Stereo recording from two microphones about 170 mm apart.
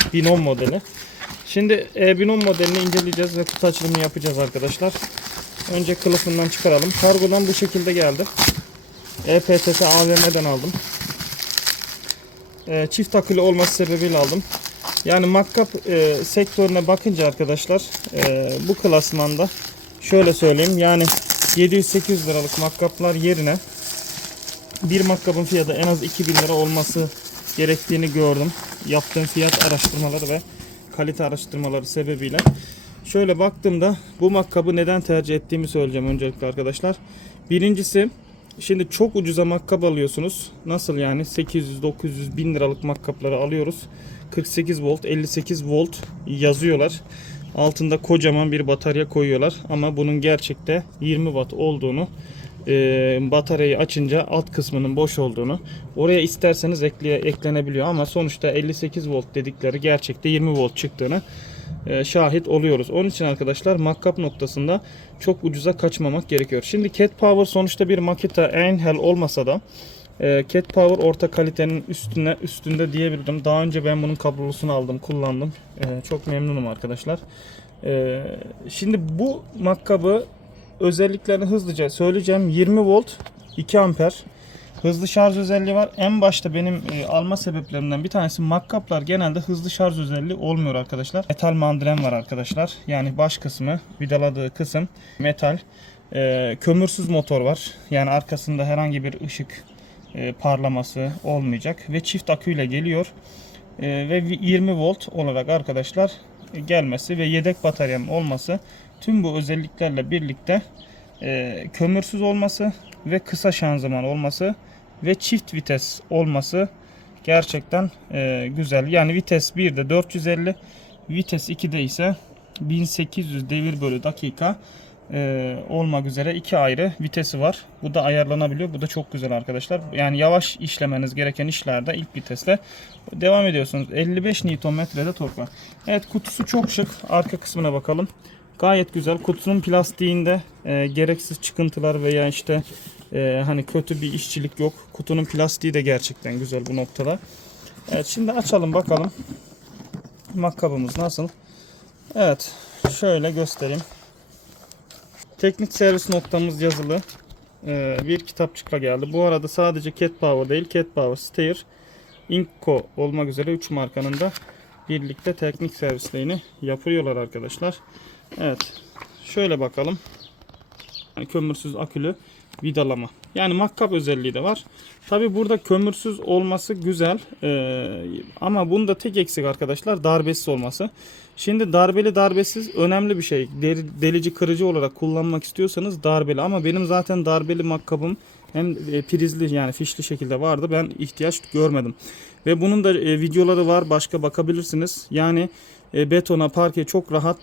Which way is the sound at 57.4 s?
25° left (ahead or behind).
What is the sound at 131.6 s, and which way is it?
Speech, 40° left (ahead or behind).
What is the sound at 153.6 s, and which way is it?
Speech, 35° left (ahead or behind).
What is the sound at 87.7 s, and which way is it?
Speech, 40° left (ahead or behind).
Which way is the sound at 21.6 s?
40° left (ahead or behind).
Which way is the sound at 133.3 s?
35° left (ahead or behind).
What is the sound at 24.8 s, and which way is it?
Speech, 50° left (ahead or behind).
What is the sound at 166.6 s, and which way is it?
Speech, 45° left (ahead or behind).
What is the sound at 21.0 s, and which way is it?
Crumpling, 20° right (ahead or behind).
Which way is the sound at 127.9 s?
35° left (ahead or behind).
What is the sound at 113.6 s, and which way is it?
A man's voice, 40° left (ahead or behind).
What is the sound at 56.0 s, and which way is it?
Speech, 40° left (ahead or behind).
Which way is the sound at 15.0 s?
50° left (ahead or behind).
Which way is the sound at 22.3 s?
45° left (ahead or behind).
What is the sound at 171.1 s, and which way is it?
Speech, 35° left (ahead or behind).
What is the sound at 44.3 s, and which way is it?
Speech, 45° left (ahead or behind).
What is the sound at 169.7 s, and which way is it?
Speech, 45° left (ahead or behind).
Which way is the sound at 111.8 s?
35° left (ahead or behind).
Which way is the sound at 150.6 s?
35° left (ahead or behind).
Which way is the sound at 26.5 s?
45° left (ahead or behind).